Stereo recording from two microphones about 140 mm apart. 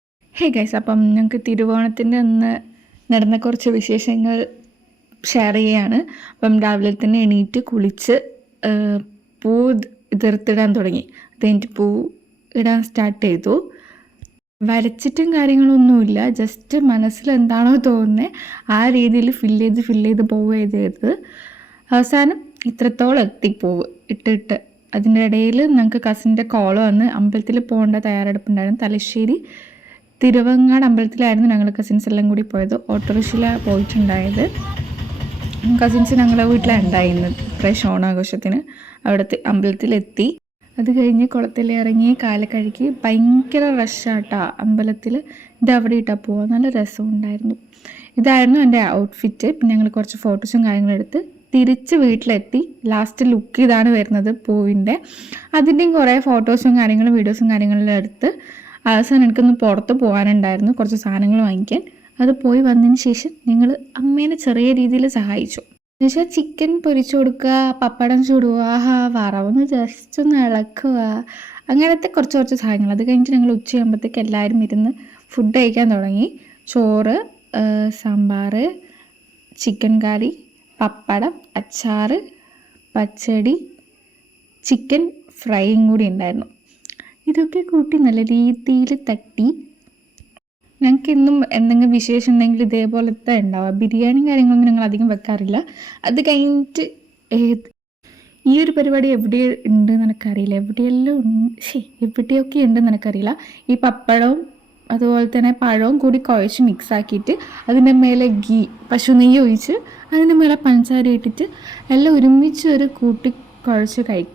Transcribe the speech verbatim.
Hey guys, അപ്പം ഞങ്ങൾക്ക് തിരുവോണത്തിൻ്റെ അന്ന് നടന്ന കുറച്ച് വിശേഷങ്ങൾ ഷെയർ ചെയ്യുകയാണ്. അപ്പം രാവിലെ തന്നെ എണീറ്റ് കുളിച്ച് പൂ ഇതിർത്തിടാൻ തുടങ്ങി. അത് കഴിഞ്ഞിട്ട് പൂ ഇടാൻ സ്റ്റാർട്ട് ചെയ്തു. വരച്ചിട്ടും കാര്യങ്ങളൊന്നുമില്ല, ജസ്റ്റ് മനസ്സിൽ എന്താണോ തോന്നുന്നത് ആ രീതിയിൽ ഫില്ല് ചെയ്ത് ഫില്ല് ചെയ്ത് പോവുക ചെയ്ത് അവസാനം ഇത്രത്തോളം എത്തിപ്പോവ് ഇട്ടിട്ട്. അതിൻ്റെ ഇടയിൽ ഞങ്ങൾക്ക് കസിൻ്റെ കോള് വന്ന് അമ്പലത്തിൽ പോകേണ്ട തയ്യാറെടുപ്പുണ്ടായിരുന്നു. തലശ്ശേരി തിരുവങ്ങാട് അമ്പലത്തിലായിരുന്നു ഞങ്ങൾ കസിൻസ് എല്ലാം കൂടി പോയത്. ഓട്ടോറിക്ഷയിലാണ് പോയിട്ടുണ്ടായത്. കസിൻസ് ഞങ്ങളെ വീട്ടിലാണ് ഉണ്ടായിരുന്നത് ഇപ്രാവശ്യം ഓണാഘോഷത്തിന്. അവിടുത്തെ അമ്പലത്തിലെത്തി. അത് കഴിഞ്ഞ് കുളത്തിൽ ഇറങ്ങി കാലക്കഴുകി. ഭയങ്കര റഷാട്ടാ അമ്പലത്തിൽ. ഇത് അവിടെ ഇട്ടാൽ പോവാൻ നല്ല രസമുണ്ടായിരുന്നു. ഇതായിരുന്നു എൻ്റെ ഔട്ട്ഫിറ്റ്. പിന്നെ ഞങ്ങൾ കുറച്ച് ഫോട്ടോസും കാര്യങ്ങളും എടുത്ത് തിരിച്ച് വീട്ടിലെത്തി. ലാസ്റ്റ് ലുക്ക് ഇതാണ് വരുന്നത് പൂവിൻ്റെ. അതിൻ്റെയും കുറേ ഫോട്ടോസും കാര്യങ്ങളും വീഡിയോസും കാര്യങ്ങളും എടുത്ത് അവസാനം എനിക്കൊന്ന് പുറത്ത് പോകാനുണ്ടായിരുന്നു, കുറച്ച് സാധനങ്ങൾ വാങ്ങിക്കാൻ. അത് പോയി വന്നതിന് ശേഷം ഞങ്ങൾ അമ്മേനെ ചെറിയ രീതിയിൽ സഹായിച്ചു. എന്നുവെച്ചാൽ ചിക്കൻ പൊരിച്ചു കൊടുക്കുക, പപ്പടം ചൂടുക, വറവൊന്ന് ജസ്റ്റ് ഒന്ന് ഇളക്കുക, അങ്ങനത്തെ കുറച്ച് കുറച്ച് സാധനങ്ങൾ. അത് കഴിഞ്ഞിട്ട് ഞങ്ങൾ ഉച്ചയാകുമ്പോഴത്തേക്ക് എല്ലാവരും ഇരുന്ന് ഫുഡ് കഴിക്കാൻ തുടങ്ങി. ചോറ്, സാമ്പാർ, ചിക്കൻ കറി, പപ്പടം, അച്ചാറ്, പച്ചടി, ചിക്കൻ ഫ്രൈയും കൂടി ഉണ്ടായിരുന്നു. ഇതൊക്കെ കൂട്ടി നല്ല രീതിയിൽ തട്ടി. ഞങ്ങൾക്ക് ഇന്നും എന്തെങ്കിലും വിശേഷം ഉണ്ടെങ്കിൽ ഇതേപോലത്തെ ഉണ്ടാവുക. ബിരിയാണിയും കാര്യങ്ങളൊന്നും ഞങ്ങൾ അധികം വെക്കാറില്ല. അത് കഴിഞ്ഞിട്ട് ഈ ഒരു പരിപാടി എവിടെ ഉണ്ടെന്ന് എനിക്കറിയില്ല, എവിടെയെല്ലാം ഉണ്ട്, ശരി എവിടെയൊക്കെ ഉണ്ടെന്ന് എനിക്കറിയില്ല. ഈ പപ്പടവും അതുപോലെ തന്നെ പഴവും കൂടി കുഴച്ച് മിക്സാക്കിയിട്ട് അതിൻ്റെ മേലെ ഗീ പശു നെയ്യ് ഒഴിച്ച് അതിൻ്റെ മേലെ പഞ്ചസാര ഇട്ടിട്ട് എല്ലാം ഒരുമിച്ച് ഒരു കൂട്ടി കുഴച്ച് കഴിക്കും.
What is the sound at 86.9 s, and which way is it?
Whispering, 15° right (ahead or behind).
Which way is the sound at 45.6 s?
20° right (ahead or behind).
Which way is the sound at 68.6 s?
25° right (ahead or behind).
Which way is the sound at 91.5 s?
20° right (ahead or behind).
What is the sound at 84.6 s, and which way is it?
A woman's voice, 20° right (ahead or behind).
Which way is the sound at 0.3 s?
15° right (ahead or behind).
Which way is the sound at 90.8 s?
20° right (ahead or behind).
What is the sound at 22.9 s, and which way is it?
Speech, 20° right (ahead or behind).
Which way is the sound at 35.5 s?
10° right (ahead or behind).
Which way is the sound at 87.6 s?
20° right (ahead or behind).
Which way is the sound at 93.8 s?
20° right (ahead or behind).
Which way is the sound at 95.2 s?
35° right (ahead or behind).